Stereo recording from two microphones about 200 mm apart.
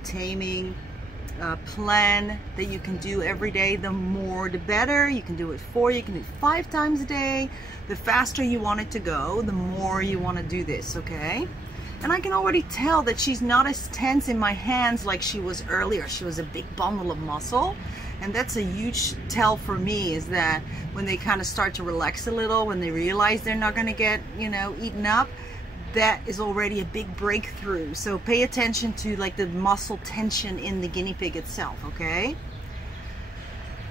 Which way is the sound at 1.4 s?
5° left (ahead or behind).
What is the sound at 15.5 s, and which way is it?
Speech, 5° left (ahead or behind).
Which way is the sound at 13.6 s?
Centre (ahead or behind).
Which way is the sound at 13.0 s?
20° left (ahead or behind).